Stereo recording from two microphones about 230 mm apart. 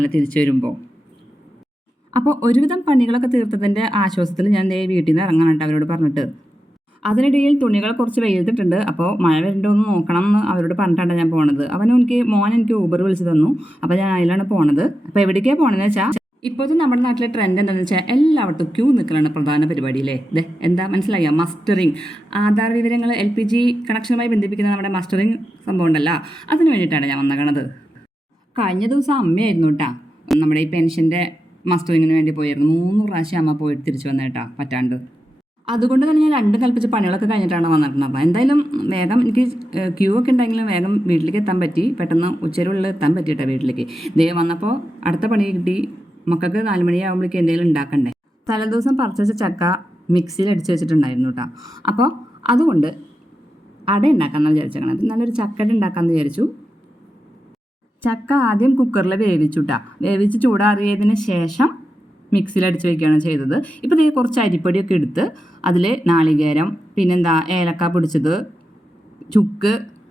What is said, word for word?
തിരിച്ചു വരുമ്പോൾ. അപ്പോൾ ഒരുവിധം പണികളൊക്കെ തീർത്തതിൻ്റെ ആശ്വാസത്തിൽ ഞാൻ ദേ വീട്ടിൽ നിന്ന് ഇറങ്ങാനായിട്ട് അവരോട് പറഞ്ഞിട്ട്. അതിനിടയിൽ തുണികൾ കുറച്ച് വെയിലത്തിട്ടുണ്ട്. അപ്പോൾ മഴ വരണ്ടോ എന്ന് നോക്കണം എന്ന് അവരോട് പറഞ്ഞിട്ടാണ് ഞാൻ പോണത്. അവനും എനിക്ക് മോൻ എനിക്ക് ഊബർ വിളിച്ച് തന്നു. അപ്പോൾ ഞാൻ അതിലാണ് പോണത്. അപ്പോൾ എവിടേക്കാണ് പോകണമെന്ന് വെച്ചാൽ ഇപ്പോഴത്തെ നമ്മുടെ നാട്ടിലെ ട്രെൻഡ് എന്താണെന്ന് വെച്ചാൽ എല്ലായിടത്തും ക്യൂ നിൽക്കലാണ് പ്രധാന പരിപാടിയില്ലേ. ഇതേ എന്താ മനസ്സിലായോ? മസ്റ്ററിങ്, ആധാർ വിവരങ്ങൾ എൽ പി ജി കണക്ഷനുമായി ബന്ധിപ്പിക്കുന്ന നമ്മുടെ മസ്റ്ററിങ് സംഭവം ഉണ്ടല്ലോ, അതിന് വേണ്ടിയിട്ടാണ് ഞാൻ വന്നേക്കണത്. കഴിഞ്ഞ ദിവസം അമ്മയായിരുന്നു കേട്ടാ നമ്മുടെ ഈ പെൻഷൻ്റെ മസ്റ്ററിങ്ങിന് വേണ്ടി പോയിരുന്നു. മൂന്ന് പ്രാവശ്യം അമ്മ പോയിട്ട് തിരിച്ചു വന്നേട്ടാ പറ്റാണ്ട്. അതുകൊണ്ട് തന്നെ ഞാൻ രണ്ടും കൽപ്പിച്ച് പണികളൊക്കെ കഴിഞ്ഞിട്ടാണ് വന്നിട്ടുണ്ടായിരുന്നത്. എന്തായാലും വേഗം എനിക്ക് ക്യൂ ഒക്കെ ഉണ്ടെങ്കിലും വേഗം വീട്ടിലേക്ക് എത്താൻ പറ്റി. പെട്ടെന്ന് ഉച്ചരുള്ളിൽ എത്താൻ പറ്റിയിട്ടാ വീട്ടിലേക്ക്. ദേ വന്നപ്പോൾ അടുത്ത പണി കിട്ടി. മക്കൾക്ക് നാല് മണിയാകുമ്പോഴേക്കും എന്തെങ്കിലും ഉണ്ടാക്കണ്ടേ. തലേദിവസം പറിച്ച ചക്ക മിക്സിയിൽ അടിച്ച് വെച്ചിട്ടുണ്ടായിരുന്നു കേട്ടോ. അപ്പോൾ അതുകൊണ്ട് അട ഉണ്ടാക്കാമെന്ന് വിചാരിച്ചേക്കണം. നല്ലൊരു ചക്കട ഉണ്ടാക്കാമെന്ന് വിചാരിച്ചു. ചക്ക ആദ്യം കുക്കറിൽ വേവിച്ചു കേട്ടോ. വേവിച്ച് ചൂടാറിയതിന് ശേഷം മിക്സിയിൽ അടിച്ച് വയ്ക്കുകയാണ് ചെയ്തത്. ഇപ്പോൾ ഇത് കുറച്ച് അരിപ്പൊടിയൊക്കെ എടുത്ത് അതിൽ നാളികേരം, പിന്നെന്താ ഏലക്ക പൊടിച്ചത്, ചുക്ക്,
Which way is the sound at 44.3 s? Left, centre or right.
Right.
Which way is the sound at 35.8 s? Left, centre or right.
Right.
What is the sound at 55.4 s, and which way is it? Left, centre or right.
Speech, right.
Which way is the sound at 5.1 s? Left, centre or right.
Right.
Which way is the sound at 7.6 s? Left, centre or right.
Centre.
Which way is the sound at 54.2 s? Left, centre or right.
Right.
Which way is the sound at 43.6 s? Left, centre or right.
Centre.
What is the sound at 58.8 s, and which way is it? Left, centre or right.
Speech, centre.